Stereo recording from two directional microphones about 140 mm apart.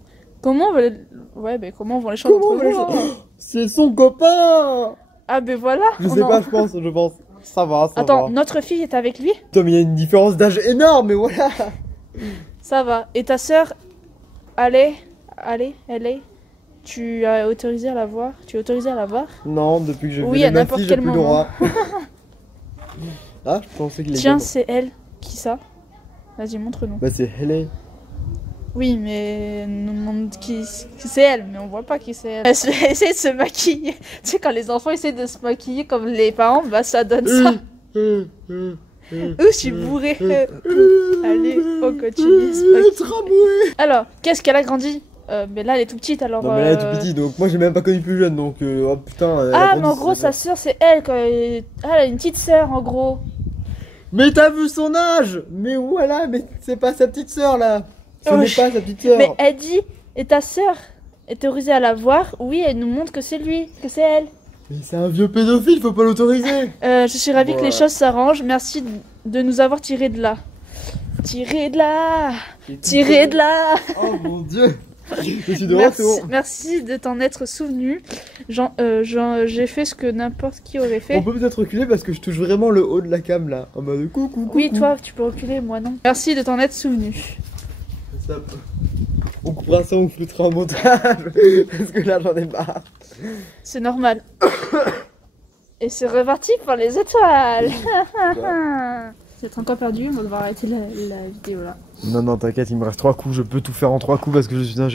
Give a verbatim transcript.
Comment va... Ouais, mais comment vont les choses entre vous? C'est son copain. Ah, ben voilà. Je sais en... pas, je pense, je pense. Ça va, ça Attends, va. Attends, notre fille est avec lui? Putain, mais il y a une différence d'âge énorme, mais voilà. Ça va. Et ta sœur, allez, allez, elle est... Tu as autorisé à la voir? Tu es autorisé à la voir? Non, depuis que je oui, à n'importe quel moment. Ah, je pensais qu'il est Tiens, c'est elle. Qui ça? Vas-y, montre-nous. Bah, c'est Hélène. Oui, mais nous montre qui c'est elle, mais on voit pas qui c'est elle. Elle essaie de se maquiller. Tu sais, quand les enfants essaient de se maquiller comme les parents, bah ça donne ça. Ouh, je suis bourré. Allez, on continue. Alors, qu'est-ce qu'elle a grandi? Euh, mais là elle est tout petite alors. Non mais là elle est tout petite donc moi j'ai même pas connu plus jeune donc euh, oh putain. Ah mais en gros sa soeur c'est elle quand elle... Ah, elle a une petite soeur en gros. Mais t'as vu son âge? Mais voilà mais c'est pas sa petite soeur là. Ce oh, n'est pas sa petite soeur. Mais elle dit et ta soeur est autorisée à la voir? Oui elle nous montre que c'est lui, que c'est elle. Mais c'est un vieux pédophile, faut pas l'autoriser. euh, Je suis ravie voilà. que les choses s'arrangent. Merci de nous avoir tiré de là. Tiré de là. Tiré de là. Oh mon dieu. Je suis dehors, merci, bon. Merci de t'en être souvenu. Euh, J'ai fait ce que n'importe qui aurait fait. On peut peut-être reculer parce que je touche vraiment le haut de la cam là. En mode coucou, coucou. Oui, toi tu peux reculer, moi non. Merci de t'en être souvenu. Ça, on coupera ça, on floutera un montage. Parce que là j'en ai marre. C'est normal. Et c'est reparti pour les étoiles. C'est être encore perdu, on va devoir arrêter la, la vidéo là. Non, non, t'inquiète, il me reste trois coups, je peux tout faire en trois coups parce que je suis un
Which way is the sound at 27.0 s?
15° left (ahead or behind).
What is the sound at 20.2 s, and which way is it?
Speech, centre (ahead or behind).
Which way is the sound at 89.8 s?
60° left (ahead or behind).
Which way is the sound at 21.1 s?
20° left (ahead or behind).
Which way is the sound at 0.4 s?
Centre (ahead or behind).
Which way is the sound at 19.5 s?
15° left (ahead or behind).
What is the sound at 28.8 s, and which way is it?
Speech, centre (ahead or behind).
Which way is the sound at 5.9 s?
20° left (ahead or behind).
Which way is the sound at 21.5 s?
10° left (ahead or behind).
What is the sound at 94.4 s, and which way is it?
Cough, 10° left (ahead or behind).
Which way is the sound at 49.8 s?
20° left (ahead or behind).